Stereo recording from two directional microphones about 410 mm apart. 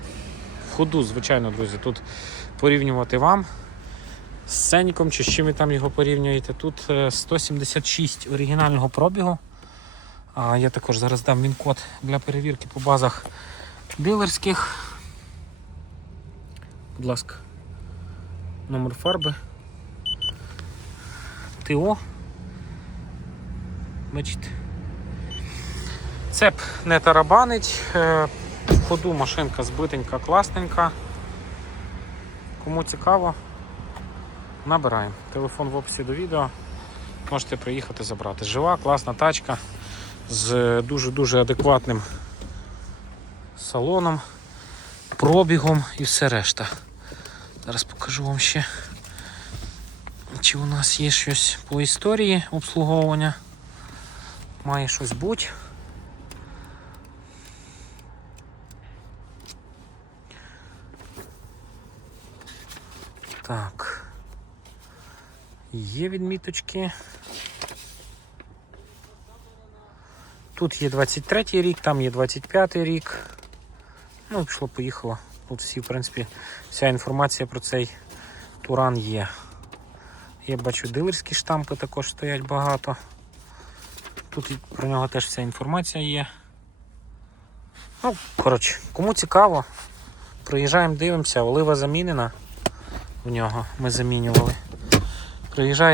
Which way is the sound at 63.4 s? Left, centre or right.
Centre.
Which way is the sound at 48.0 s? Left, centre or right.
Centre.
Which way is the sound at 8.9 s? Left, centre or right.
Centre.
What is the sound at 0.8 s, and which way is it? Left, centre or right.
Speech, centre.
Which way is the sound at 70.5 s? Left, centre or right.
Centre.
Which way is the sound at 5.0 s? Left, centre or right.
Centre.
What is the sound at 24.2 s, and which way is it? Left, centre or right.
Speech, centre.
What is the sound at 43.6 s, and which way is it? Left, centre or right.
Speech, centre.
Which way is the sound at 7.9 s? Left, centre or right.
Right.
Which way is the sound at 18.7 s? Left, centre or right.
Centre.